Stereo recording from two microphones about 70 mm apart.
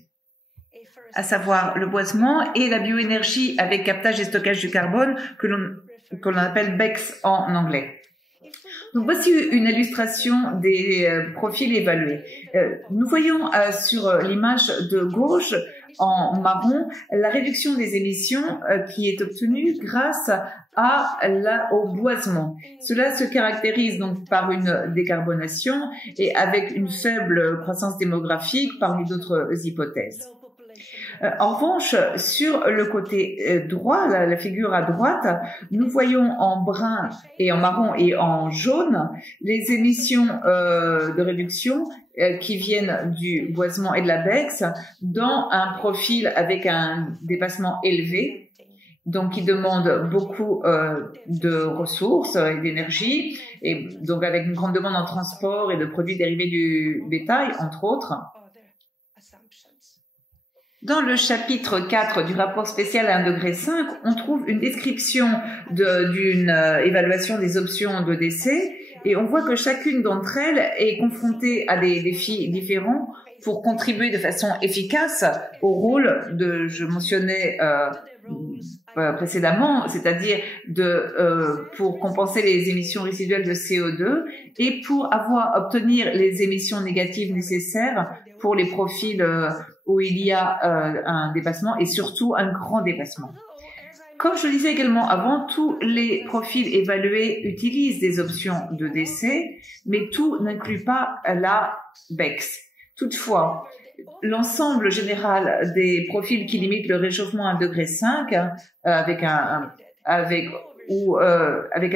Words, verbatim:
à savoir le boisement, et la bioénergie avec captage et stockage du carbone, que l'on que l'on appelle B E C S en anglais. Donc voici une illustration des euh, profils évalués. Euh, nous voyons euh, sur l'image de gauche en marron la réduction des émissions euh, qui est obtenue grâce à la, au boisement. Cela se caractérise donc par une décarbonation et avec une faible croissance démographique parmi d'autres hypothèses. En revanche, sur le côté droit, la, la figure à droite, nous voyons en brun et en marron et en jaune les émissions euh, de réduction euh, qui viennent du boisement et de la B E C S dans un profil avec un dépassement élevé, donc qui demande beaucoup euh, de ressources et d'énergie, et donc avec une grande demande en transport et de produits dérivés du bétail, entre autres. Dans le chapitre quatre du rapport spécial à un degré cinq, on trouve une description d'une euh, évaluation des options de décès, et on voit que chacune d'entre elles est confrontée à des défis différents pour contribuer de façon efficace au rôle de, je mentionnais euh, précédemment, c'est-à-dire de euh, pour compenser les émissions résiduelles de C O deux et pour avoir obtenir les émissions négatives nécessaires pour les profils euh, où il y a euh, un dépassement et surtout un grand dépassement. Comme je le disais également avant, tous les profils évalués utilisent des options de décès, mais tout n'inclut pas la B E C S. Toutefois, l'ensemble général des profils qui limitent le réchauffement à un degré cinq, euh, avec un, un avec ou euh, avec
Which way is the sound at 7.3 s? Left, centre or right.
Centre.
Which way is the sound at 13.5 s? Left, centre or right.
Left.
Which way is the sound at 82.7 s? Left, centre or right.
Left.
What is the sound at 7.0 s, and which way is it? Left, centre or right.
Speech, centre.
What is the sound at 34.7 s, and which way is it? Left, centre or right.
Speech, centre.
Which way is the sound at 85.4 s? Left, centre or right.
Centre.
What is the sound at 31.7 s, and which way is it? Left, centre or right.
Speech, left.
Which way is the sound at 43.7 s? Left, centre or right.
Left.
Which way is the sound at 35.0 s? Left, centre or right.
Centre.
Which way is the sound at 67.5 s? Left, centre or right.
Left.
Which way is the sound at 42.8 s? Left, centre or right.
Centre.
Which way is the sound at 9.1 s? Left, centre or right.
Left.